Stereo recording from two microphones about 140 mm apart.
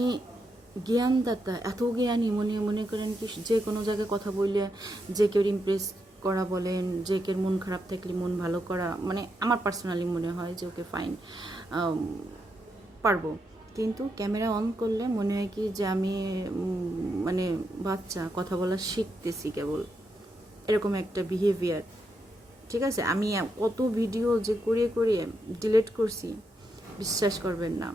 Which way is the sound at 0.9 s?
30° right (ahead or behind).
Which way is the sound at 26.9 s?
25° right (ahead or behind).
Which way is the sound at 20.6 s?
25° right (ahead or behind).